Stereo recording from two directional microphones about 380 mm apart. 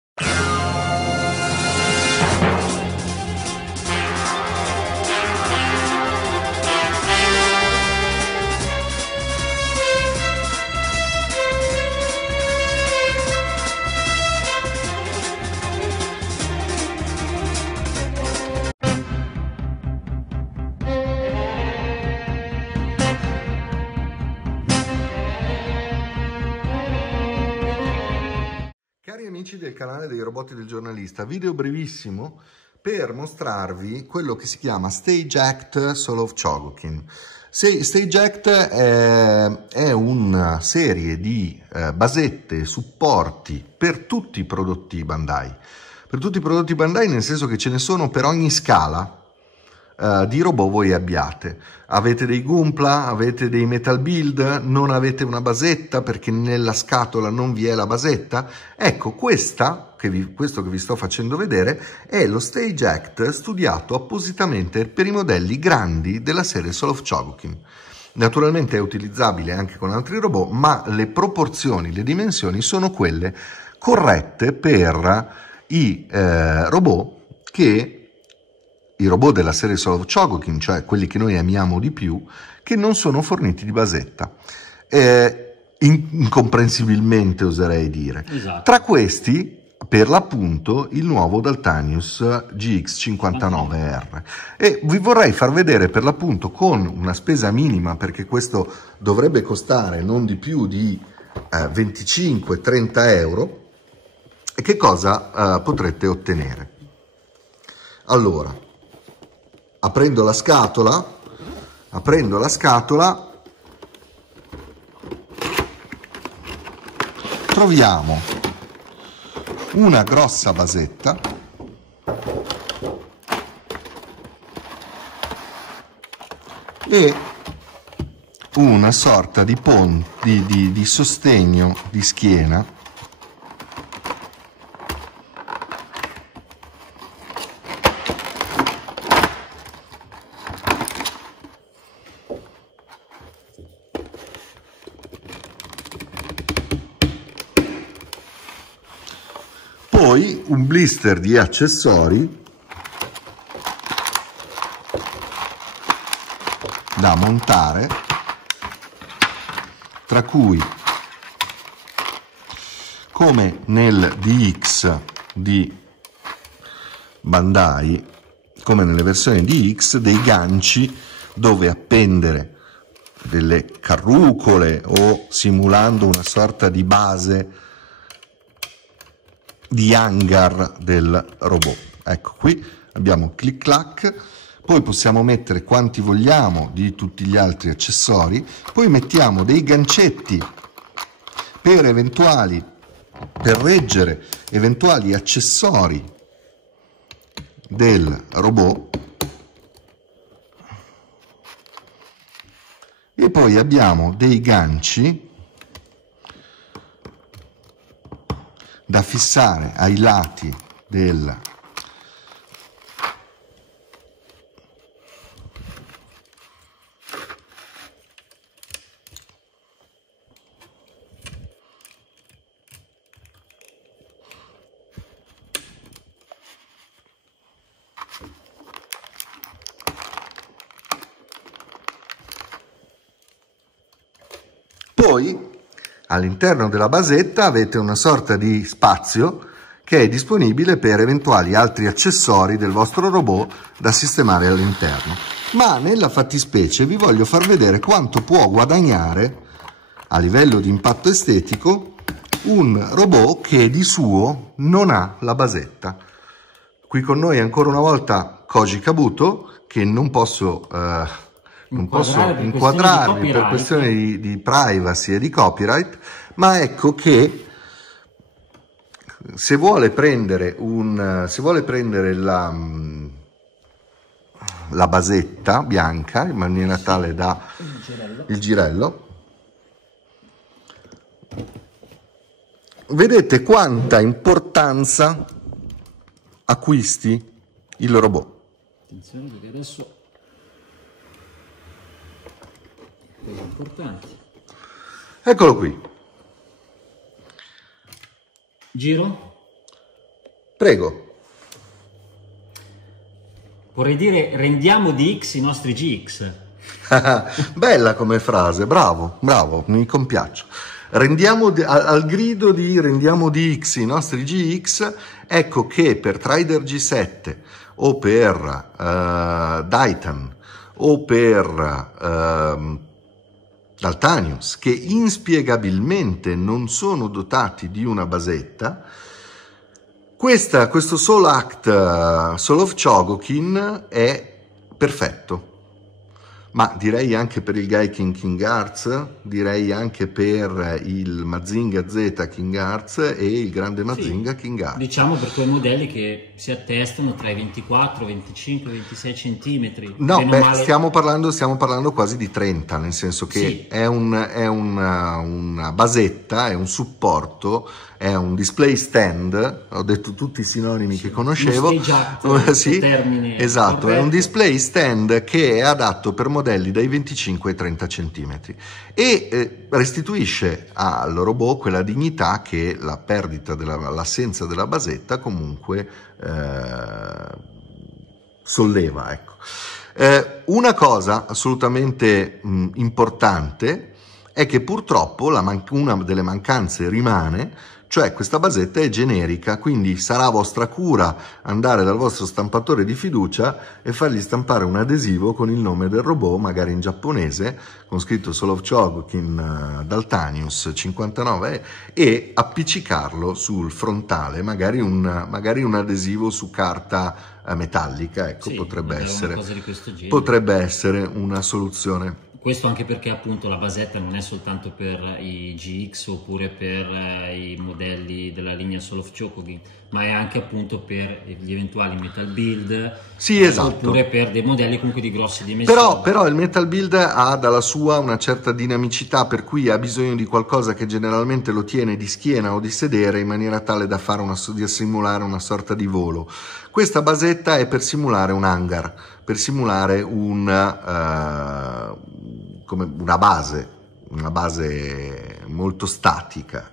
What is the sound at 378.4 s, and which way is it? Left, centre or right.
Speech, centre.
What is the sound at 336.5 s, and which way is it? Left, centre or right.
Speech, centre.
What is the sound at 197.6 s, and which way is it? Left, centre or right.
Speech, centre.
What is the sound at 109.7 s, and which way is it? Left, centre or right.
Speech, centre.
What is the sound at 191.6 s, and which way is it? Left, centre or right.
Speech, right.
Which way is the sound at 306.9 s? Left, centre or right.
Centre.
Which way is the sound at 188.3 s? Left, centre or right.
Centre.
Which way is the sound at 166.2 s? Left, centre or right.
Centre.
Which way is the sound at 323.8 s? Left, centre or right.
Centre.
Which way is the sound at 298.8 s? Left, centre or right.
Left.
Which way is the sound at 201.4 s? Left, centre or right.
Centre.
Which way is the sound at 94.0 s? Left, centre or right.
Centre.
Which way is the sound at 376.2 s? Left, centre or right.
Centre.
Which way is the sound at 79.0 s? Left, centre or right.
Centre.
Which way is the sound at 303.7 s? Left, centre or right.
Left.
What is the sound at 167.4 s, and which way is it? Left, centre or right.
Speech, centre.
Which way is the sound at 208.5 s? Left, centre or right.
Right.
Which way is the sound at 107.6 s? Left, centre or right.
Centre.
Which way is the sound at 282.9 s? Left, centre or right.
Centre.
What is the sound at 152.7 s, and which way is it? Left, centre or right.
Typewriter, centre.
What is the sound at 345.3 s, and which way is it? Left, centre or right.
Speech, left.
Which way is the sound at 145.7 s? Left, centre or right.
Centre.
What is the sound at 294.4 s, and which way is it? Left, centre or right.
Gasp, centre.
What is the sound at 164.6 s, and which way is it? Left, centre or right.
Speech, centre.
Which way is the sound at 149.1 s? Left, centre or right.
Centre.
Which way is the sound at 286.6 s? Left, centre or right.
Centre.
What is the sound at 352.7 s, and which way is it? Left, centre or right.
Speech, centre.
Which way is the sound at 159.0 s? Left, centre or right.
Centre.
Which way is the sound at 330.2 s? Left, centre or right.
Centre.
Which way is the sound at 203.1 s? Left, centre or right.
Right.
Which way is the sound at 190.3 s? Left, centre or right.
Centre.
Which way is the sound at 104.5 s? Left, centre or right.
Centre.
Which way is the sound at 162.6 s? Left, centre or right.
Centre.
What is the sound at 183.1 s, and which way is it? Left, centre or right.
A man's voice, centre.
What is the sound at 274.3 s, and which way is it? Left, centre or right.
Speech, centre.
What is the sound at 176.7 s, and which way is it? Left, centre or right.
Speech, centre.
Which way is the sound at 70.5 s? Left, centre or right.
Centre.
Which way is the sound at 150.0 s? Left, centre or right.
Centre.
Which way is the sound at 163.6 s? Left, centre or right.
Centre.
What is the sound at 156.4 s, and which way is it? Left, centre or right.
Crumpling, centre.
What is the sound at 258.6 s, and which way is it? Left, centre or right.
Speech, centre.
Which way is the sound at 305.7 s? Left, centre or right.
Left.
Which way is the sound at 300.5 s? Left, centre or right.
Centre.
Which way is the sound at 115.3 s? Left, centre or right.
Centre.